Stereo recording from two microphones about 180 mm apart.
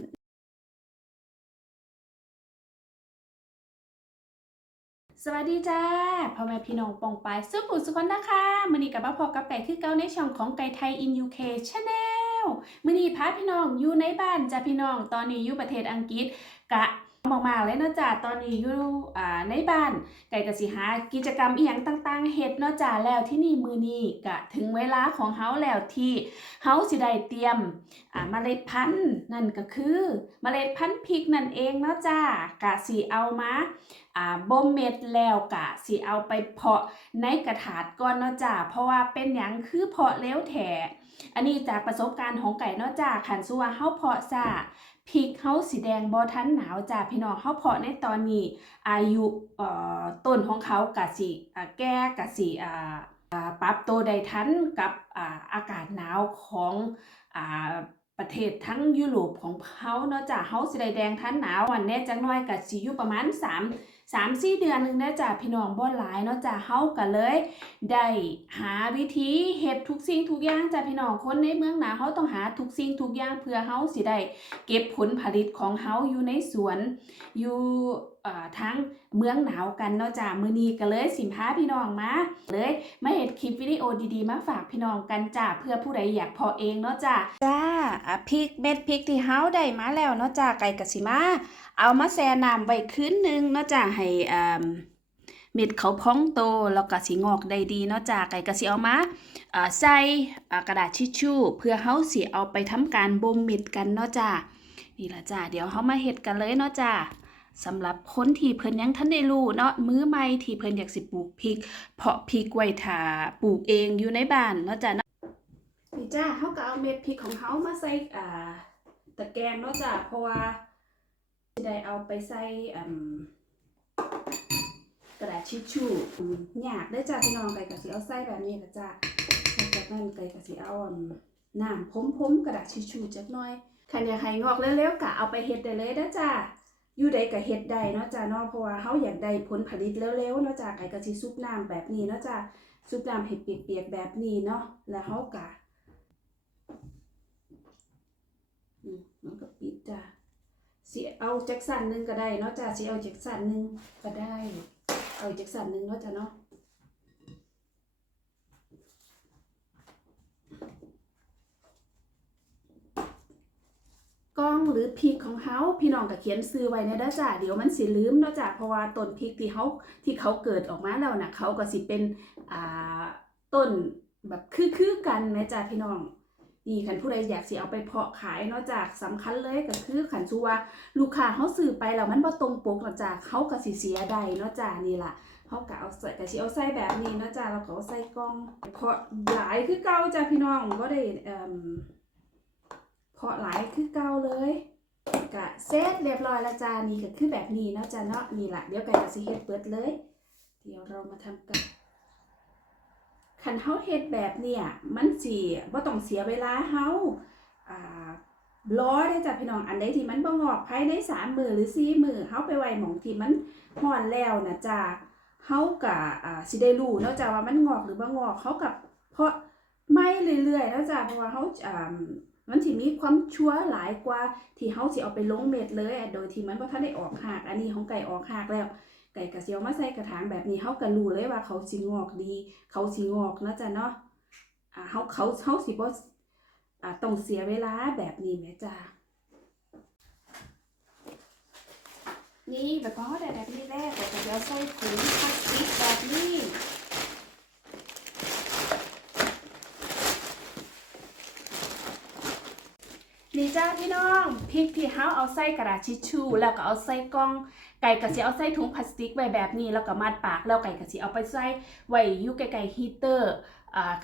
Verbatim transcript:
สวัสดีจ้าพ่อแม่พี่น้องปองปายสุขุสุขคนนะคะมื้อนี้กับมาพอกับไก่คือเก่าในช่องของไก่ไทย in ยู เค Channel มื้อนี้พาพี่น้องอยู่ในบ้านจ้าพี่น้องตอนนี้อยู่ประเทศอังกฤษกะมากๆเลยเนาะจ้าตอนนี้อยู่อ่าในบ้านไก่ก็สิหากิจกรรมอีหยังต่างๆเฮ็ดเนาะจ้าแล้วที่นี่มื้อนี้ก็ถึงเวลาของเฮาแล้วที่เฮาสิได้เตรียมอ่าเมล็ดพันธุ์นั่นก็คือเมล็ดพันธุ์พริกนั่นเองเนาะจ้ากะสิเอามาอ่าบ่มเม็ดแล้วกะสิเอาไปเพาะในกระถางก่อนเนาะจ้าเพราะว่าเป็นหยังคือเพาะเร็วแท้อันนี้จากประสบการณ์ของไก่เนาะจ้าคันสู้ว่าเฮาเพาะซ่าพริกเฮาสีแดงบ่ทันหนาวจ้าพี่น้องเฮาเพาะในตอนนี้อายุเอ่อต้นของเขากะสิอ่าแก่กะสิอ่าอ่าปรับตัวได้ทันกับอ่าอากาศหนาวของอ่าประเทศทั้งยุโรปของเฮาเนาะจ้าเฮาสิได้แดงทันหนาววันนี้จักหน่อยกะสิอยู่ประมาณสาม สาม สี่เดือนนึงเนาะจ้าพี่น้องบ่หลายเนาะจ้าเฮาก็เลยได้หาวิธีเฮ็ดทุกสิ่งทุกอย่างจ้าพี่น้องคนในเมืองหนาวเฮาต้องหาทุกสิ่งทุกอย่างเพื่อเฮาสิได้เก็บผลผลิตของเฮาอยู่ในสวนอยู่เอ่อทั้งเมืองหนาวกันเนาะจ้ามื้อนี้ก็เลยสิพาพี่น้องมาเลยมาเฮ็ดคลิปวิดีโอดีๆมาฝากพี่น้องกันจ้าเพื่อผู้ใดอยากเพาะเองเนาะจ้าจ้าอ่ะพริกเม็ดพริกที่เฮาได้มาแล้วเนาะจ้าไก่ก็สิมาเอามาแช่น้ำไว้คืนนึงเนาะจ้าให้อ่าเม็ดเขาพองโตแล้วก็สิงอกได้ดีเนาะจ้าไก่ก็สิเอามาอ่าใส่อ่ากระดาษทิชชู่เพื่อเฮาสิเอาไปทำการบ่มเม็ดกันเนาะจ้านี่ล่ะจ้าเดี๋ยวเฮามาเฮ็ดกันเลยเนาะจ้าสำหรับคนที่เพิ่นยังทันได้รู้เนาะมือใหม่ที่เพิ่นอยากสิปลูกพริกเพาะพริกไว้ถ้าปลูกเองอยู่ในบ้านเนาะจ้านี่จ้าเฮาก็เอาเม็ดพริกของเฮามาใส่อ่าตะแกรงเนาะจ้าเพราะว่าจะได้เอาไปใส่อ่ากระดาษทิชชู่ยากได้จ้าพี่น้องไก่ก็สิเอาใส่แบบนี้ละจ้าจากนั้นไก่ก็สิเอาน้ำพ้มๆกระดาษทิชชู่จักหน่อยคันอยากให้งอกเร็วๆก็เอาไปเฮ็ดได้เลยเด้อจ้าอยู่ใดก็เฮ็ดได้เนาะจ้าเนาะเพราะว่าเฮาอยากได้ผลผลิตเร็วๆเนาะจ้าไก่ก็สิซุบน้ำแบบนี้เนาะจ้าซุบน้ำให้เปียกๆแบบนี้เนาะแล้วเฮาก็อืมมันก็ปิดจ้าสิเอาจักสั่นนึงก็ได้เนาะจ้าสิเอาจักสั่นนึงก็ได้เอาจักสั่นนึงเนาะจ้าเนาะกองหรือพริกของเฮาพี่น้องก็เขียนซื้อไว้ในเด้อจ้าเดี๋ยวมันสิลืมเนาะจ้าเพราะว่าต้นพริกที่เฮาที่เขาเกิดออกมาแล้วน่ะเขาก็สิเป็นอ่าต้นแบบคือๆกันแม่จ้าพี่น้องนี่คันผู้ใดอยากสิเอาไปเพาะขายเนาะจ้าสำคัญเลยก็คือคันสู้ว่าลูกค้าเฮาซื้อไปแล้วมันบ่ตรงปกเนาะจ้าเขาก็สิเสียได้เนาะจ้านี่ล่ะเฮาก็เอาใส่ก็สิเอาใส่แบบนี้เนาะจ้าแล้วก็เอาใส่กล่องเพาะหลายคือเก่าจ้าพี่น้องบ่ได้เอ่อเพาะหลายคือเก่าเลยก็เสร็จเรียบร้อยแล้วจ้านี่ก็คือแบบนี้เนาะจ้าเนาะนี่ล่ะเดี๋ยวไก่ก็สิเฮ็ดเปิดเลยเดี๋ยวเรามาทำกันคันเฮาเฮ็ดแบบเนี่ยมันสิบ่ต้องเสียเวลาเฮาอ่ารอได้จ้ะพี่น้องอันใดที่มันบ่งอกภายในสามมื้อหรือสี่มื้อเฮาไปไว้หม้องที่มันร้อนแล้วน่ะจ้ะเฮาก็อ่าสิได้รู้เนาะจ้ะว่ามันงอกหรือบ่งอกเฮาก็เพาะไม้เรื่อยๆเนาะจ้ะเพราะว่าเฮาอ่ามันสิมีความชัวร์หลายกว่าที่เฮาสิเอาไปลงเม็ดเลยโดยที่มันบ่ทันได้ออกหากอันนี้ของไก่ออกหากแล้วไก่กระเซียวมาใส่กระถางแบบนี้เฮาก็รู้เลยว่าเขาสิงอกดีเขาสิงอกนะจ้ะเนาะอ่าเฮาเขาเฮาสิบ่อ่าต้องเสียเวลาแบบนี้แม่จ้านี่แบบพอได้แบบนี้แล้วก็จะใส่ถุงพลาสติกแบบนี้นี่จ้าพี่น้องพริกที่เฮาเอาใส่กระดาษทิชชู่แล้วก็เอาใส่กล่องไก่ก็สิเอาใส่ถุงพลาสติกไว้แบบนี้แล้วก็มัดปากแล้วไก่ก็สิเอาไปใส่ไว้อยู่ใกล้ๆฮีเตอร์อ่า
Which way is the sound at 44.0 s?
Centre (ahead or behind).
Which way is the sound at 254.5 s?
10° right (ahead or behind).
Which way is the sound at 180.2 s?
15° right (ahead or behind).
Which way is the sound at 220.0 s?
15° right (ahead or behind).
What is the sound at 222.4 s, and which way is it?
A woman's voice, 15° right (ahead or behind).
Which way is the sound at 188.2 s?
10° right (ahead or behind).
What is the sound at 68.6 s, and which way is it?
Speech, centre (ahead or behind).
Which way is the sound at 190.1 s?
15° right (ahead or behind).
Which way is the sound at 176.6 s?
15° right (ahead or behind).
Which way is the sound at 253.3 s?
5° right (ahead or behind).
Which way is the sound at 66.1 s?
5° left (ahead or behind).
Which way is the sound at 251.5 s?
10° right (ahead or behind).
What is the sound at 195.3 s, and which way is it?
A woman's voice, 20° right (ahead or behind).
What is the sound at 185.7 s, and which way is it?
A woman's voice, 20° right (ahead or behind).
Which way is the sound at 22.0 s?
Centre (ahead or behind).